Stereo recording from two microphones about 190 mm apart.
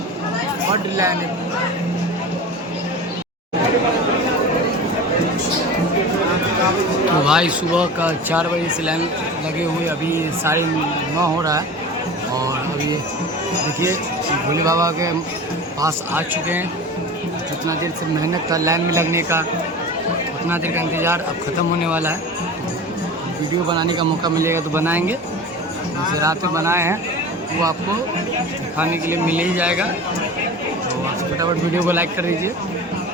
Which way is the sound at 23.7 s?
20° right (ahead or behind).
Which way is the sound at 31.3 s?
15° right (ahead or behind).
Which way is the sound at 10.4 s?
15° right (ahead or behind).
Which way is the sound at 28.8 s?
10° right (ahead or behind).